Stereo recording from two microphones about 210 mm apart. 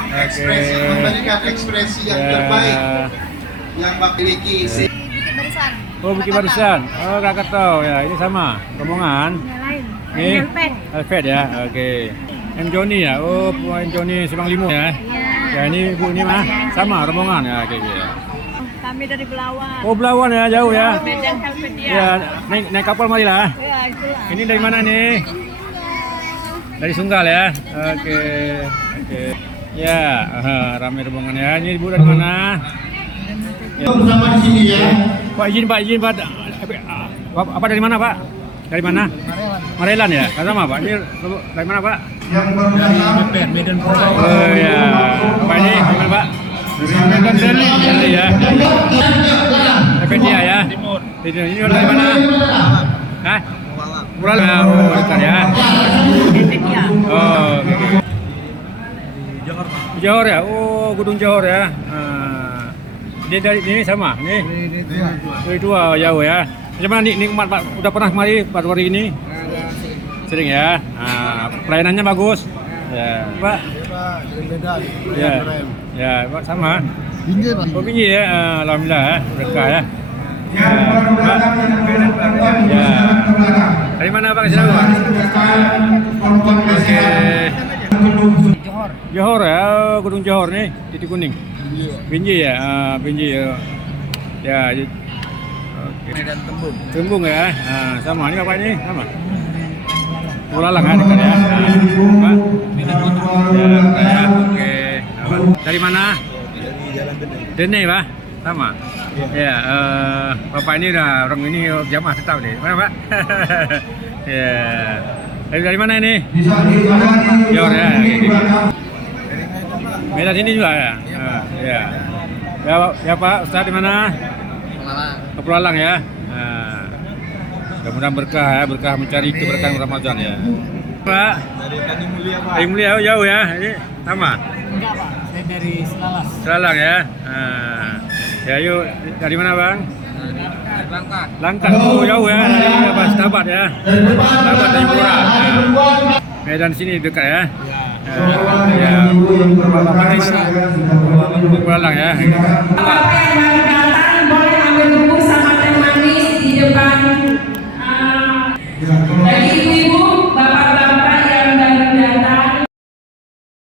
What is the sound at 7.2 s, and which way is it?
A man's voice, 10° right (ahead or behind).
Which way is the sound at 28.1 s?
25° left (ahead or behind).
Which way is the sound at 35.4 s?
5° right (ahead or behind).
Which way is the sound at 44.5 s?
Centre (ahead or behind).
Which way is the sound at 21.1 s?
10° left (ahead or behind).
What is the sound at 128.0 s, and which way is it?
Speech, 5° right (ahead or behind).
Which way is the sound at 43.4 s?
15° left (ahead or behind).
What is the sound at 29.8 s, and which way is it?
Speech, 5° right (ahead or behind).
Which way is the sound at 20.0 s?
10° right (ahead or behind).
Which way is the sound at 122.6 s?
10° right (ahead or behind).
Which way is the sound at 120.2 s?
5° right (ahead or behind).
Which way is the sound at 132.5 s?
Centre (ahead or behind).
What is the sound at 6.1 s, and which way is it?
Speech, 20° left (ahead or behind).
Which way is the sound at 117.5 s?
5° right (ahead or behind).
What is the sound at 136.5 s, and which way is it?
A man's voice, centre (ahead or behind).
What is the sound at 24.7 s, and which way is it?
Speech, 10° right (ahead or behind).